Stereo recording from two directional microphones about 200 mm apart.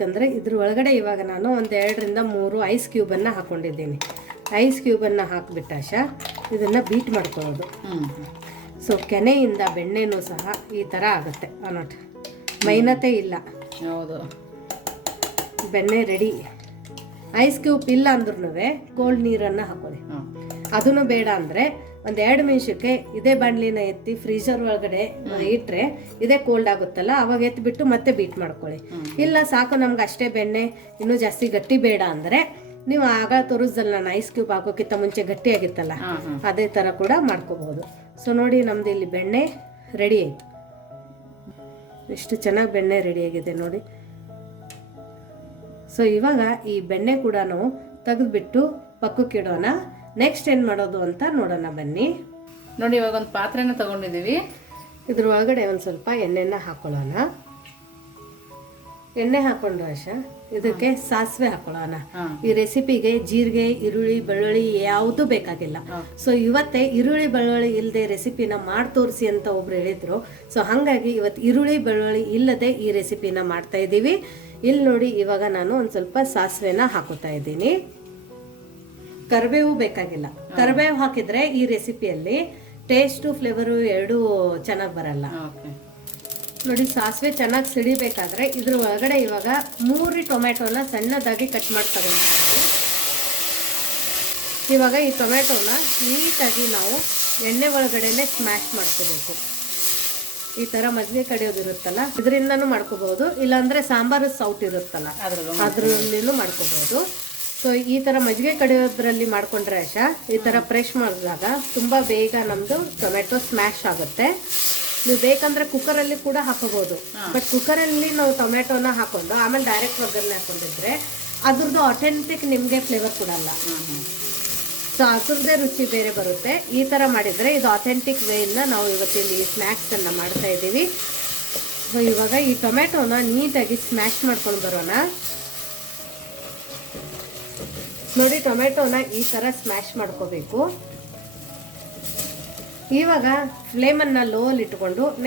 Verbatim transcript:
ಅಂದರೆ ಇದ್ರ ಒಳಗಡೆ ಇವಾಗ ನಾನು ಒಂದು ಎರಡರಿಂದ ಮೂರು ಐಸ್ ಕ್ಯೂಬನ್ನು ಹಾಕ್ಕೊಂಡಿದ್ದೀನಿ. ಐಸ್ ಕ್ಯೂಬನ್ನು ಹಾಕಿಬಿಟ್ಟಾಶ ಇದನ್ನು ಬೀಟ್ ಮಾಡ್ಕೊಳ್ಳೋದು. ಸೊ ಕೆನೆಯಿಂದ ಬೆಣ್ಣೆನೂ ಸಹ ಈ ಥರ ಆಗುತ್ತೆ ಅನ್ನೋಟ್, ಮೈನತೆ ಇಲ್ಲ. ಹೌದು, ಬೆಣ್ಣೆ ರೆಡಿ. ಐಸ್ ಕ್ಯೂಬ್ ಇಲ್ಲ ಅಂದ್ರೂ ಕೋಲ್ಡ್ ನೀರನ್ನು ಹಾಕೊಳ್ಳಿ. ಅದನ್ನು ಬೇಡ ಅಂದರೆ ಒಂದು ಎರಡು ನಿಮಿಷಕ್ಕೆ ಇದೇ ಬಾಣಲಿನ ಎತ್ತಿ ಫ್ರೀಜರ್ ಒಳಗಡೆ ಇಟ್ಟರೆ ಇದೇ ಕೋಲ್ಡ್ ಆಗುತ್ತಲ್ಲ, ಅವಾಗ ಎತ್ತಿಬಿಟ್ಟು ಮತ್ತೆ ಬೀಟ್ ಮಾಡ್ಕೊಳ್ಳಿ. ಇಲ್ಲ ಸಾಕು ನಮ್ಗೆ ಅಷ್ಟೇ ಬೆಣ್ಣೆ, ಇನ್ನೂ ಜಾಸ್ತಿ ಗಟ್ಟಿ ಬೇಡ ಅಂದರೆ ನೀವು ಆಗ ತೋರಿಸ್ದಲ್ಲ ನಾನು ಐಸ್ ಕ್ಯೂಬ್ ಹಾಕೋಕ್ಕಿಂತ ಮುಂಚೆ ಗಟ್ಟಿ ಆಗಿತ್ತಲ್ಲ, ಅದೇ ಥರ ಕೂಡ ಮಾಡ್ಕೋಬಹುದು. ಸೊ ನೋಡಿ ನಮ್ದು ಇಲ್ಲಿ ಬೆಣ್ಣೆ ರೆಡಿ ಆಯಿತು. ಎಷ್ಟು ಚೆನ್ನಾಗಿ ಬೆಣ್ಣೆ ರೆಡಿಯಾಗಿದೆ ನೋಡಿ. ಸೊ ಇವಾಗ ಈ ಬೆಣ್ಣೆ ಕೂಡ ನಾವು ತೆಗೆದುಬಿಟ್ಟು ಪಕ್ಕಕ್ಕೆ ಇಡೋಣ. ನೆಕ್ಸ್ಟ್ ಏನು ಮಾಡೋದು ಅಂತ ನೋಡೋಣ ಬನ್ನಿ. ನೋಡಿ ಇವಾಗ ಒಂದು ಪಾತ್ರೆನ ತಗೊಂಡಿದ್ದೀವಿ. ಇದ್ರ ಒಳಗಡೆ ಒಂದು ಸ್ವಲ್ಪ ಎಣ್ಣೆನ ಹಾಕೊಳ್ಳೋಣ. ಎಣ್ಣೆ ಹಾಕೊಂಡು ಆಶ ಇದಕ್ಕೆ ಸಾಸಿವೆ ಹಾಕೊಳ್ಳೋಣ. ಈ ರೆಸಿಪಿಗೆ ಜೀರಿಗೆ, ಈರುಳ್ಳಿ, ಬೆಳ್ಳುಳ್ಳಿ ಯಾವುದು ಬೇಕಾಗಿಲ್ಲ. ಸೊ ಇವತ್ತೇ ಈರುಳ್ಳಿ ಬೆಳ್ಳುಳ್ಳಿ ಇಲ್ಲದೆ ರೆಸಿಪಿನ ಮಾಡಿ ತೋರಿಸಿ ಅಂತ ಒಬ್ರು ಹೇಳಿದ್ರು. ಸೊ ಹಾಗಾಗಿ ಇವತ್ತು ಈರುಳ್ಳಿ ಬೆಳ್ಳುಳ್ಳಿ ಇಲ್ಲದೆ ಈ ರೆಸಿಪಿನ ಮಾಡ್ತಾ ಇದ್ದೀವಿ. ಇಲ್ಲಿ ನೋಡಿ ಇವಾಗ ನಾನು ಒಂದು ಸ್ವಲ್ಪ ಸಾಸಿವೆನ ಹಾಕೋತಾ ಇದ್ದೀನಿ. ಕರಿಬೇವು ಬೇಕಾಗಿಲ್ಲ. ಕರಿಬೇವು ಹಾಕಿದ್ರೆ ಈ ರೆಸಿಪಿಯಲ್ಲಿ ಟೇಸ್ಟು ಫ್ಲೇವರು ಎರಡೂ ಚೆನ್ನಾಗಿ ಬರಲ್ಲ. ನೋಡಿ ಸಾಸಿವೆ ಚೆನ್ನಾಗಿ ಸಿಡಿಬೇಕಾದ್ರೆ ಇದ್ರ ಒಳಗಡೆ ಇವಾಗ ಮೂರು ಟೊಮೆಟೊನ ಸಣ್ಣದಾಗಿ ಕಟ್ ಮಾಡಿ ತಗೊಂಡಿದ್ದೀವಿ. ಇವಾಗ ಈ ಟೊಮೆಟೊನ ನೀಟಾಗಿ ನಾವು ಎಣ್ಣೆ ಒಳಗಡೆನೆ ಸ್ಮ್ಯಾಶ್ ಮಾಡ್ಕೋಬೇಕು. ಈ ಥರ ಮಜ್ಜಿಗೆ ಕಡಿಯೋದಿರುತ್ತಲ್ಲ ಇದರಿಂದನೂ ಮಾಡ್ಕೋಬಹುದು, ಇಲ್ಲಾಂದರೆ ಸಾಂಬಾರು ಸೌಟ್ ಇರುತ್ತಲ್ಲ ಅದರಲ್ಲಿನೂ ಮಾಡ್ಕೋಬಹುದು. ಸೊ ಈ ಥರ ಮಜ್ಜಿಗೆ ಕಡಿಯೋದ್ರಲ್ಲಿ ಮಾಡ್ಕೊಂಡ್ರೆ ಆಶಾ ಈ ಥರ ಪ್ರೆಶ್ ಮಾಡಿದಾಗ ತುಂಬ ಬೇಗ ನಮ್ಮದು ಟೊಮೆಟೊ ಸ್ಮ್ಯಾಶ್ ಆಗುತ್ತೆ. ನೀವು ಬೇಕಂದ್ರೆ ಕುಕ್ಕರಲ್ಲಿ ಕೂಡ ಹಾಕೋಬಹುದು. ಬಟ್ ಕುಕ್ಕರಲ್ಲಿ ನಾವು ಟೊಮೆಟೊನ ಹಾಕೊಂಡು ಆಮೇಲೆ ಡೈರೆಕ್ಟ್ ಒಗ್ಗರಣೆ ಹಾಕೊಂಡಿದ್ರೆ ಅದ್ರದ್ದು ಅಥೆಂಟಿಕ್ ನಿಮಗೆ ಫ್ಲೇವರ್ ಕೊಡಲ್ಲ. ಸೊ ಅದ್ರದ್ದೇ ರುಚಿ ಬೇರೆ ಬರುತ್ತೆ. ಈ ಥರ ಮಾಡಿದರೆ ಇದು ಅಥೆಂಟಿಕ್ ವೇಯಿಂದ ನಾವು ಇವತ್ತಿಲ್ಲಿ ಸ್ನ್ಯಾಕ್ಸನ್ನು ಮಾಡ್ತಾ ಇದ್ದೀವಿ. ಸೊ ಇವಾಗ ಈ ಟೊಮೆಟೊನ ನೀಟಾಗಿ ಸ್ಮ್ಯಾಶ್ ಮಾಡ್ಕೊಂಡು ಬರೋಣ. ನೋಡಿ ಟೊಮೆಟೊನ ಈ ಥರ ಸ್ಮ್ಯಾಶ್ ಮಾಡ್ಕೋಬೇಕು. ಇವಾಗ ಫ್ಲೇಮನ್ನು ಲೋಲ್ಲಿ ಇಟ್ಕೊಂಡು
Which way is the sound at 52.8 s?
5° right (ahead or behind).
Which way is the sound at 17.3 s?
50° right (ahead or behind).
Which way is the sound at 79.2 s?
55° right (ahead or behind).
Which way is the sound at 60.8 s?
50° right (ahead or behind).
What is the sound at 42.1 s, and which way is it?
A woman's voice, 55° right (ahead or behind).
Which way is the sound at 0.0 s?
50° right (ahead or behind).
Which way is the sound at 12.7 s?
50° right (ahead or behind).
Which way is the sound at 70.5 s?
50° right (ahead or behind).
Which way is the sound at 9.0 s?
50° right (ahead or behind).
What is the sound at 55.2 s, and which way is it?
A woman's voice, 45° right (ahead or behind).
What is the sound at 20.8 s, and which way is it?
Speech, 45° right (ahead or behind).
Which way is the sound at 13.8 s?
25° right (ahead or behind).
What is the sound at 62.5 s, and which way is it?
A woman's voice, 50° right (ahead or behind).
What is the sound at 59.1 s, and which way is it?
Speech, 50° right (ahead or behind).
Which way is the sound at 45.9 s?
55° right (ahead or behind).